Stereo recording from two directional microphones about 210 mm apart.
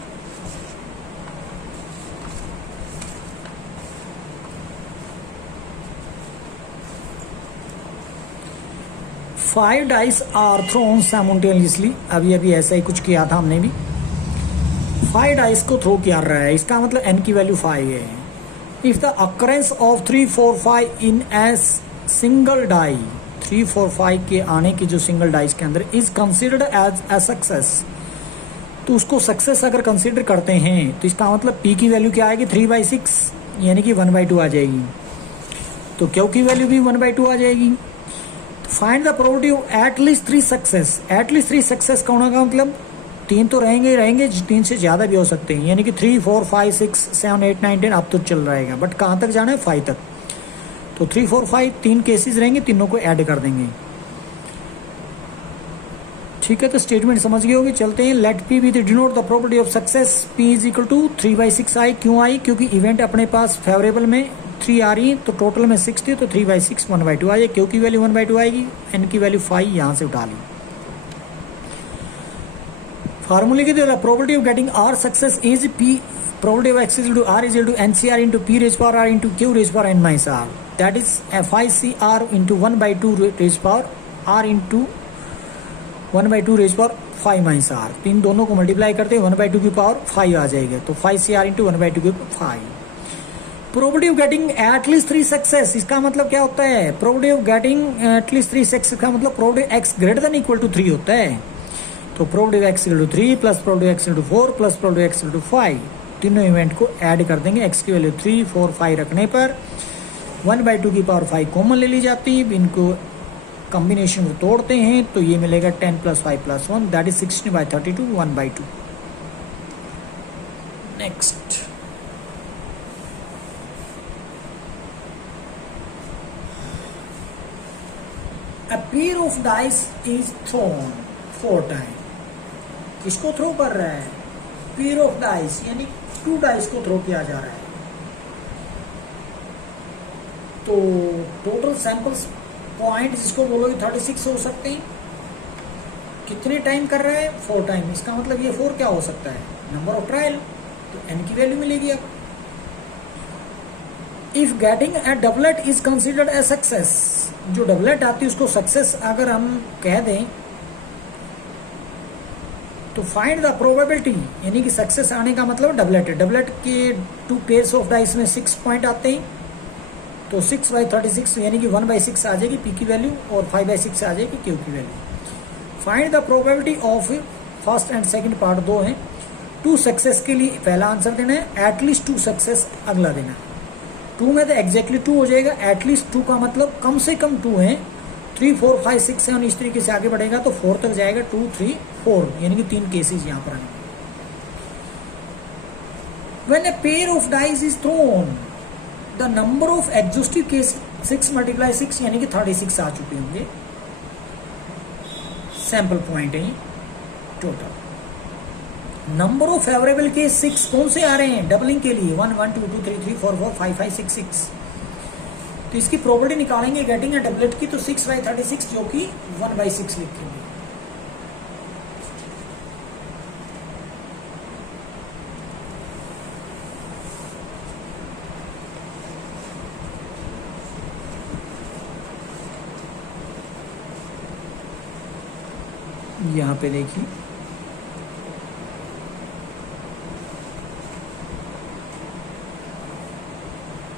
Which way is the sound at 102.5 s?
55° left (ahead or behind).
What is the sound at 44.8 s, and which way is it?
Speech, 55° left (ahead or behind).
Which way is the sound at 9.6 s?
55° left (ahead or behind).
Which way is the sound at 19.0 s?
55° left (ahead or behind).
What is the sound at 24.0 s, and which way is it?
A woman's voice, 55° left (ahead or behind).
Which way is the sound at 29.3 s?
55° left (ahead or behind).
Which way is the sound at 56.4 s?
55° left (ahead or behind).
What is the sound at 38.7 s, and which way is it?
A woman's voice, 55° left (ahead or behind).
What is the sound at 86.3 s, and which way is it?
Speech, 55° left (ahead or behind).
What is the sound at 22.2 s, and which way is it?
A woman's voice, 55° left (ahead or behind).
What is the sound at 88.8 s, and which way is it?
Speech, 55° left (ahead or behind).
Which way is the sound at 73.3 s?
55° left (ahead or behind).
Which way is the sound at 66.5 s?
55° left (ahead or behind).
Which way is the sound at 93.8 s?
55° left (ahead or behind).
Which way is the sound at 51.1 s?
55° left (ahead or behind).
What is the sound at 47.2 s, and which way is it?
Speech, 55° left (ahead or behind).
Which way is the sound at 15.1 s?
55° left (ahead or behind).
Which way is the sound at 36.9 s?
55° left (ahead or behind).